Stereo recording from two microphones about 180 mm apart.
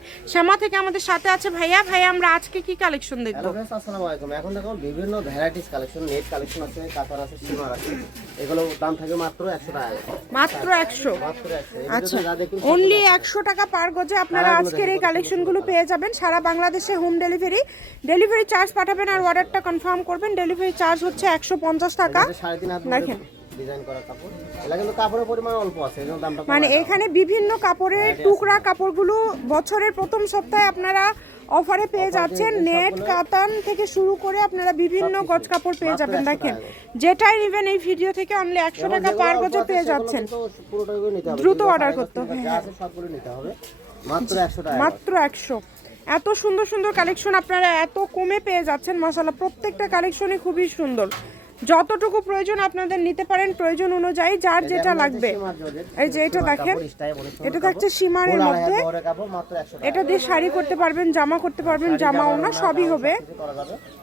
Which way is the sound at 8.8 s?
10° left (ahead or behind).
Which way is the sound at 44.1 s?
15° left (ahead or behind).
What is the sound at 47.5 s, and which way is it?
Speech, 5° right (ahead or behind).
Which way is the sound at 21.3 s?
10° left (ahead or behind).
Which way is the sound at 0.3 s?
5° right (ahead or behind).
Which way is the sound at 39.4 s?
10° left (ahead or behind).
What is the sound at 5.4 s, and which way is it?
A woman's voice, centre (ahead or behind).